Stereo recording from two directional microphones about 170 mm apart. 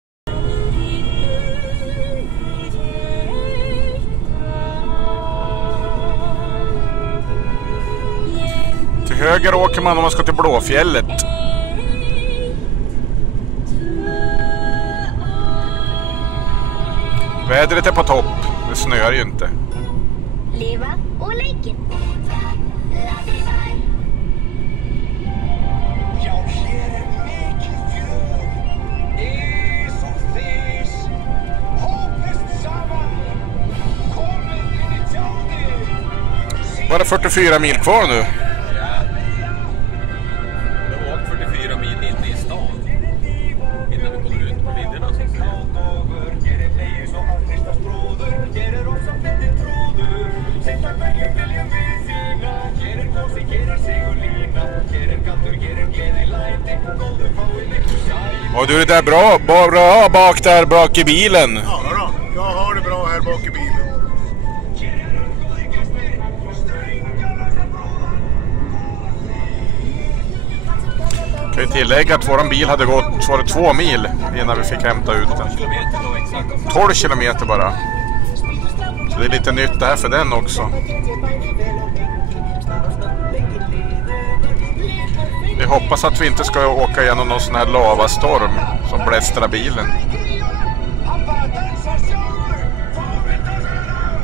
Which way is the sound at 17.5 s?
5° right (ahead or behind).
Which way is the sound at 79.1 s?
5° right (ahead or behind).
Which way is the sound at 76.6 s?
Centre (ahead or behind).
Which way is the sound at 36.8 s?
15° right (ahead or behind).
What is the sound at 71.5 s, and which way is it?
Speech, 5° right (ahead or behind).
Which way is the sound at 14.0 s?
35° left (ahead or behind).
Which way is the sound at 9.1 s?
5° right (ahead or behind).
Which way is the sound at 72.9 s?
5° left (ahead or behind).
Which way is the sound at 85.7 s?
10° right (ahead or behind).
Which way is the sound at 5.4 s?
20° right (ahead or behind).